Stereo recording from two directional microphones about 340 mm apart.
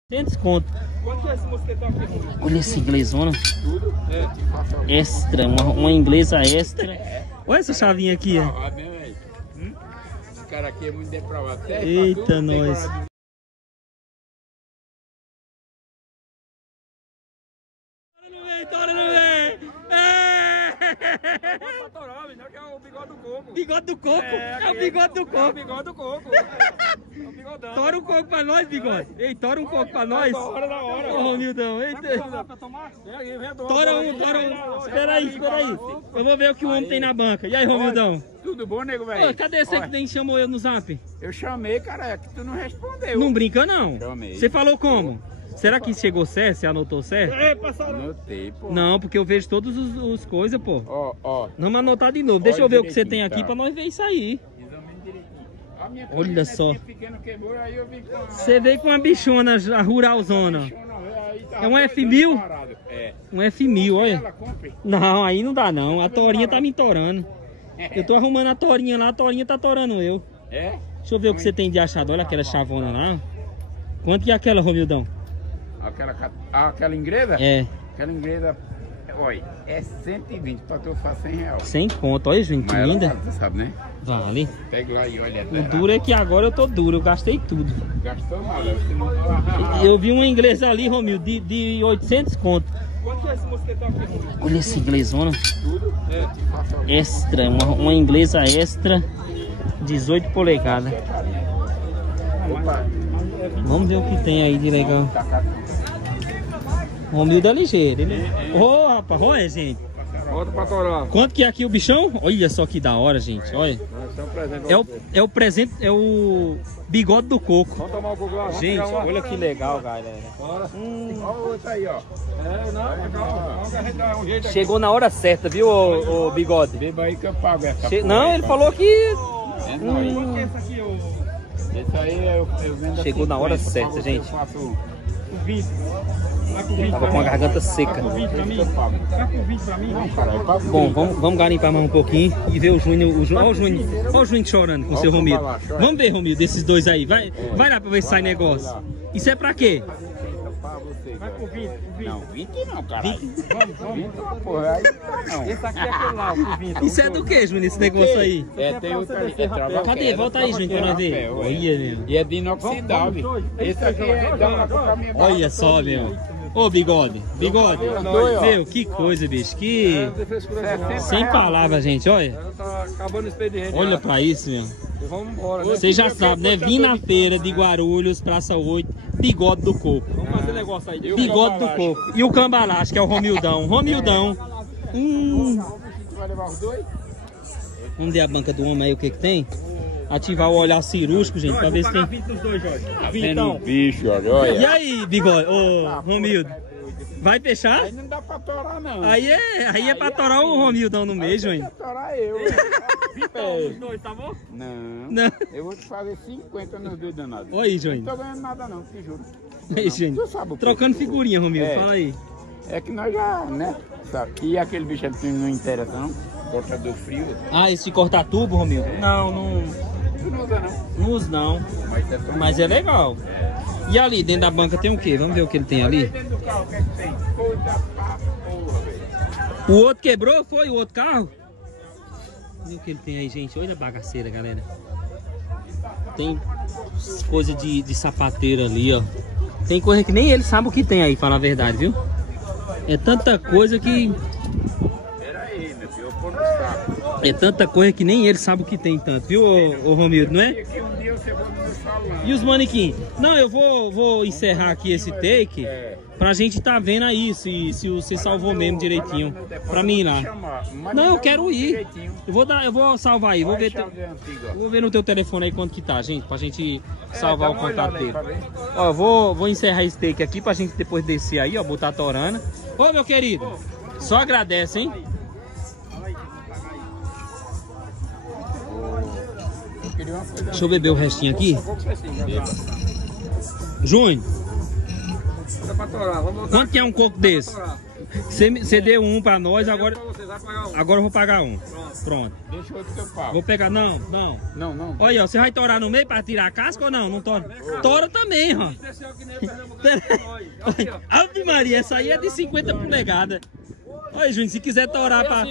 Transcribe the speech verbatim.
Tem desconto. Quanto é esse mosquetão aqui? Olha essa inglesona. É. Extra, uma, uma inglesa extra. Olha essa chavinha aqui. Ó. Hum? Esse cara aqui é muito depravado. Eita, nós. Tora não vem! É o bigode do coco. Bigode do coco? É, é o bigode do coco. É o bigode do coco. É o bigodão. Tora um coco pra nós, bigode. Ei, tora um coco pra nós. Na hora, na hora. Ô, Ronildão, eita. Tora um, tora um. Espera aí, espera aí. Eu vou ver o que o homem tem na banca. E aí, Ronildão? Tudo bom, nego, velho? Cadê você que nem chamou eu no zap? Eu chamei, cara, é que tu não respondeu. Não brinca, não. Chamei. Você falou como? Será que chegou certo? Você anotou certo? É, passaram. Anotei, pô. Não, porque eu vejo todos os, os coisas, pô. Ó, ó. Vamos anotar de novo. Deixa eu ver o que você tem aqui, tá, pra nós ver isso aí. A minha olha só. Você veio com uma bichona, a ruralzona. É um F mil? É. Um F mil, olha. Não, aí não dá não. A torinha tá me torando. Eu tô arrumando a torinha lá, a torinha tá torando eu. É? Deixa eu ver o que você tem de achado. Olha aquela chavona lá. Quanto que é aquela, Romildão? Aquela, aquela ingresa? É. Aquela ingresa, olha, é cento e vinte, pra tu fazer cem reais. cem conto, olha, Juninho, que linda. Vale, você sabe, né? Vale. Pega lá e olha. O duro é que agora eu tô duro, eu gastei tudo. Gastou nada, você não tá... Eu vi uma inglesa ali, Romildo, de, de oitocentos conto. Quanto é esse mosquetão aqui, Romildo? Olha essa inglesona. Tudo? É. Extra, uma, uma inglesa extra, dezoito polegadas. Vamos ver o que tem aí de legal. O Romildo é ligeiro. Ele... Ô, oh, rapaz, olha, gente. Volta pra torar. Quanto que é aqui o bichão? Olha só que da hora, gente. Olha. É o, é o presente, é o bigode do coco. Vamos tomar o coco lá. Gente, olha que legal, galera. Hum. Olha o outro aí, ó. É, não, não, não. Chegou na hora certa, viu, o, o bigode? Beba aí que eu pago essa. Che... Não, ele falou que... É, hum. Quanto que é esse aqui, ô? Esse aí eu, eu vendo. Chegou na hora certa, gente. Eu faço o vinte. Tava com a garganta seca. Tá com vinte pra mim? Tá com vinte pra mim? Não, cara, eu pago. Bom, vamos, vamos garimpar mais um pouquinho e ver o Júnior. O Júnior, olha o Júnior, olha o Júnior chorando com o seu Romildo. Vamos ver, Romildo, desses dois aí. Vai, é. vai lá pra ver se sai negócio. Isso é pra quê? Vai por vinte, por vinte. Não, vinte não, caralho. vinte? Vamos, vamos. vinte não, porra, aí não. Esse aqui é aquele lá, por vinte. Isso é do que, Júnior, esse negócio aí? É, tem outra ali. Cadê? Volta aí, Júnior, pra nós ver. Olha, meu. E é de inoxidável. Esse aqui é da minha. Olha só, meu. Ô, bigode, bigode. Meu, que coisa, bicho. Que... Sem palavras, gente, olha. Tá acabando o expediente. Olha pra isso, meu. Vamos embora, né? Você já sabe, né? Vim na feira de Guarulhos, Praça oito, Bigode do Coco. Vamos fazer negócio aí. Bigode do Coco. E o Cambalache, que é o Romildão. Romildão. Hum. Vai levar os dois? Vamos ver a banca do homem aí, o que que tem? Ativar o olhar cirúrgico, gente, pra ver se tem... vinte dos dois, Jorge. Tá vendo o bicho, olha. E aí, Bigode? Ô, Romildo. Vai fechar? Aí não dá pra torar, não. Aí é, aí é pra torar o Romildão no mês, João. Vai torar eu. vinte dos dois, tá bom? Não. Não. Eu vou te fazer cinquenta nos dois danados. Olha aí, João. Não tô ganhando nada, não, te juro. Aí, gente. Tu sabe o que? Trocando figurinha, Romildo, é. Fala aí. É que nós já, né? Sabe? E aquele bicho ali não interessa, não? Cortador frio. Ah, esse de cortar tubo, Romildo? É. Não, não. Tu não usa, não? Não uso, não. Mas é, Mas é legal. É. E ali, dentro da banca tem o quê? Vamos ver o que ele tem ali. Dentro do carro, o que é que tem? Coisa pra porra, velho. O outro quebrou, foi? O outro carro? Olha o que ele tem aí, gente. Olha a bagaceira, galera. Tem coisa de, de sapateiro ali, ó. Tem coisa que nem ele sabe o que tem aí, falar a verdade, viu? É tanta coisa que... Pera aí, meu filho, eu vou no saco. É tanta coisa que nem ele sabe o que tem tanto, viu, ô, ô Romildo, não é? E os manequins? Não, eu vou, vou encerrar aqui esse take pra gente tá vendo aí se, se você salvou mesmo direitinho. Pra mim ir lá. Não, eu quero ir. Eu vou, dar, eu vou salvar aí. Vou ver, te, vou ver no teu telefone aí quanto que tá, gente. Pra gente salvar o contato dele. Ó, eu vou, vou encerrar esse take aqui pra gente depois descer aí, ó. Botar a torana. Ô, meu querido. Só agradece, hein? Deixa eu beber o restinho aqui. Júnior, quanto que é um coco desse? Você deu um pra nós, agora agora eu vou pagar um. Pronto. Deixa outro seu pau. Vou pegar, não, não. Não, não. Olha, você vai torar no meio pra tirar a casca ou não? Não tora? Tora também, ó. Ave Maria, essa aí é de cinquenta polegadas. Olha, Júnior, se quiser torar pra...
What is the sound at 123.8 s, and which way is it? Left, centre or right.
Speech, right.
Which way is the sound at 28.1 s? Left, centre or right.
Left.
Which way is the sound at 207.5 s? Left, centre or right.
Centre.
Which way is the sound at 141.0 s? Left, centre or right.
Centre.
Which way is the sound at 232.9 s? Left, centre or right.
Left.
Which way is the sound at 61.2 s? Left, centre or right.
Left.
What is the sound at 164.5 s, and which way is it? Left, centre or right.
A man's voice, left.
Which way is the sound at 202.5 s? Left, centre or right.
Left.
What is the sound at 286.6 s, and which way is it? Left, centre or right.
Speech, left.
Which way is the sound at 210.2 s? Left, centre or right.
Centre.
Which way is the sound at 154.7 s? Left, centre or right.
Left.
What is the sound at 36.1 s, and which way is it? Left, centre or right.
A man's voice, left.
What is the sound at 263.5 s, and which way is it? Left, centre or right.
A man's voice, left.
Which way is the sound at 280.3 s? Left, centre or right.
Centre.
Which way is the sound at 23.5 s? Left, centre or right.
Left.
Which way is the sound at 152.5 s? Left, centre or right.
Centre.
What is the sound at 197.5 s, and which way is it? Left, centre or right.
Speech, left.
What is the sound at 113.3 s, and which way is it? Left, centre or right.
A man's voice, centre.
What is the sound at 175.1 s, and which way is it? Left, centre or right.
Speech, centre.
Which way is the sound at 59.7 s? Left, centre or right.
Right.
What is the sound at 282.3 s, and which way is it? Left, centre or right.
Speech, left.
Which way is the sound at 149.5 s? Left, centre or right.
Right.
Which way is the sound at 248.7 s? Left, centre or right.
Left.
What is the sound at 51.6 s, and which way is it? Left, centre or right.
A man's voice, left.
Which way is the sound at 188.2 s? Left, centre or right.
Left.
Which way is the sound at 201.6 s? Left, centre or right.
Centre.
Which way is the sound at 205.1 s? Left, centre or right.
Left.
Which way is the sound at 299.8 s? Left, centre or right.
Right.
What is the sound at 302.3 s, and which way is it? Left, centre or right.
A man's voice, centre.